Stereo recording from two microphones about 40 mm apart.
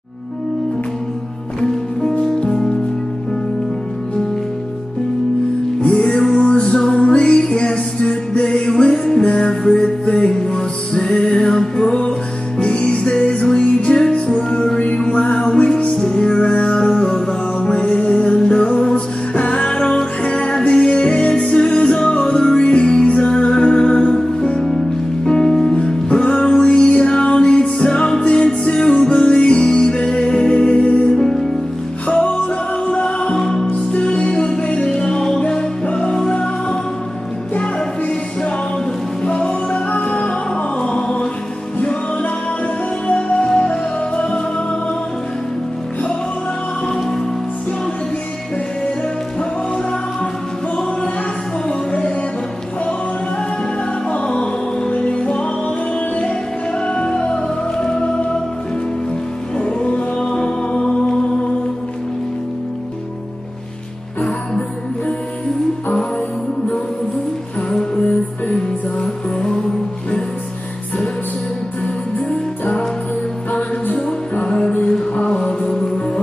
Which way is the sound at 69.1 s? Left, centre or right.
Centre.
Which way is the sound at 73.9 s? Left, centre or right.
Left.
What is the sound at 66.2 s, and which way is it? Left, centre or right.
Music, left.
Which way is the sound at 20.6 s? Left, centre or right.
Left.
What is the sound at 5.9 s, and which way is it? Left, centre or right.
Music, left.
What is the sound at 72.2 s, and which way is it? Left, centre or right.
Music, left.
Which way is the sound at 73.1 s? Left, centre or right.
Left.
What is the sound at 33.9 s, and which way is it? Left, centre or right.
Music, left.